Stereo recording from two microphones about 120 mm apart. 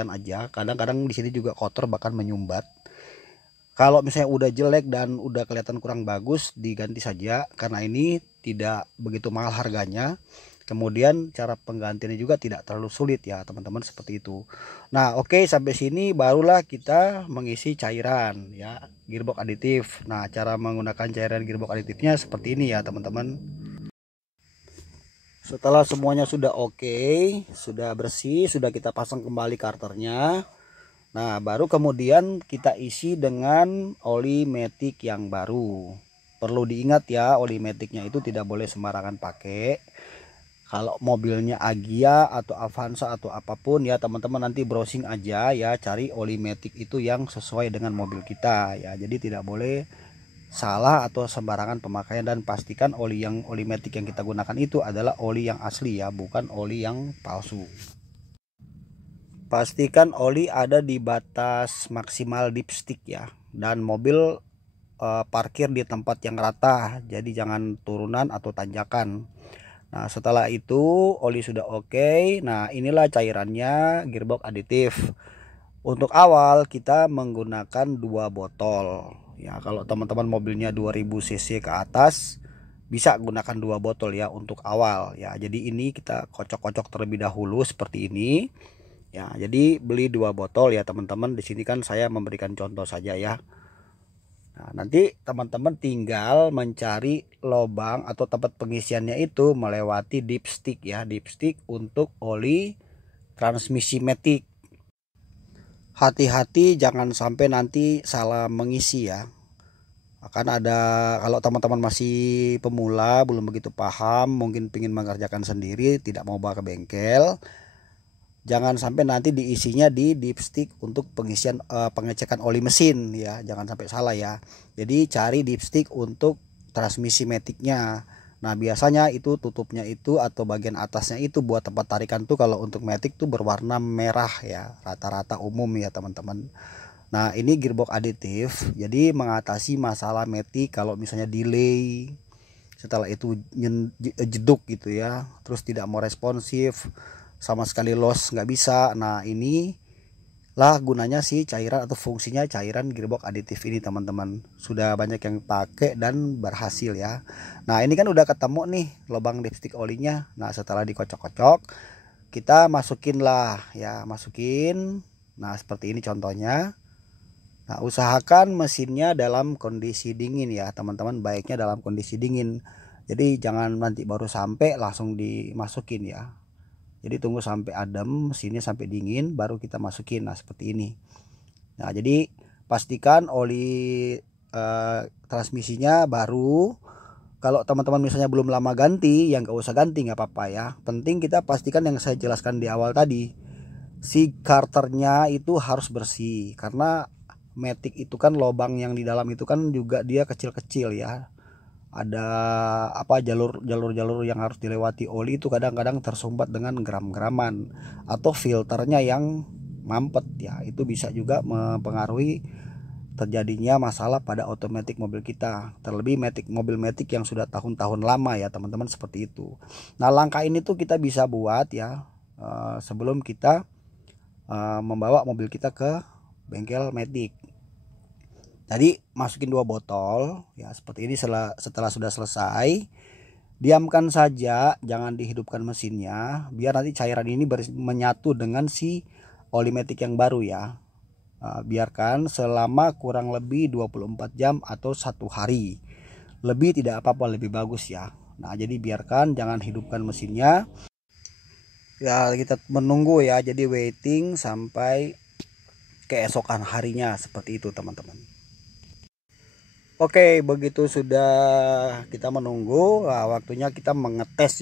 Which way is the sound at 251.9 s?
35° left (ahead or behind).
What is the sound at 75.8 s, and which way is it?
Speech, 30° left (ahead or behind).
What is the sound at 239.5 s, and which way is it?
Speech, 20° left (ahead or behind).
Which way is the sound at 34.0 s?
10° left (ahead or behind).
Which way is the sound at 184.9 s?
20° left (ahead or behind).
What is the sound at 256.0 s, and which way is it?
Speech, 35° left (ahead or behind).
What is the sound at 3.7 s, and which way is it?
Speech, 25° left (ahead or behind).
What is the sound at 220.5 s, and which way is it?
Speech, 10° left (ahead or behind).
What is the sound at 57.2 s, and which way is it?
Speech, 10° left (ahead or behind).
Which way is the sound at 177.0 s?
10° left (ahead or behind).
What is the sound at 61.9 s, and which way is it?
Speech, 5° left (ahead or behind).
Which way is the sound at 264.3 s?
30° left (ahead or behind).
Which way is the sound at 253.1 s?
40° left (ahead or behind).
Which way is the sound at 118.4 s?
35° left (ahead or behind).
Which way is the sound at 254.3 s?
30° left (ahead or behind).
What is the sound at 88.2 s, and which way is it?
Speech, 10° left (ahead or behind).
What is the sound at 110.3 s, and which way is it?
Speech, 35° left (ahead or behind).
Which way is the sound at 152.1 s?
15° left (ahead or behind).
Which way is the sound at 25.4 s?
20° left (ahead or behind).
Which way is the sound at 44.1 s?
10° left (ahead or behind).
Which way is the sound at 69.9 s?
25° left (ahead or behind).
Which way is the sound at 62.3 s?
25° left (ahead or behind).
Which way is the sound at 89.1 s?
30° left (ahead or behind).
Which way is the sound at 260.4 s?
40° left (ahead or behind).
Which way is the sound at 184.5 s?
40° left (ahead or behind).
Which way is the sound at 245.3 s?
20° left (ahead or behind).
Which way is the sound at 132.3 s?
30° left (ahead or behind).